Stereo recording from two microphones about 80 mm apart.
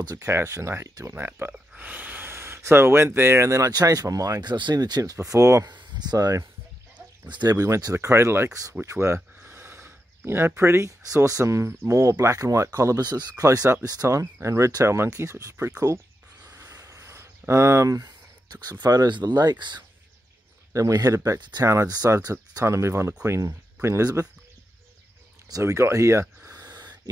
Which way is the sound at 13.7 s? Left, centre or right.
Right.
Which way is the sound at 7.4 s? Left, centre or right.
Right.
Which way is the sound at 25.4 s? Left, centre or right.
Right.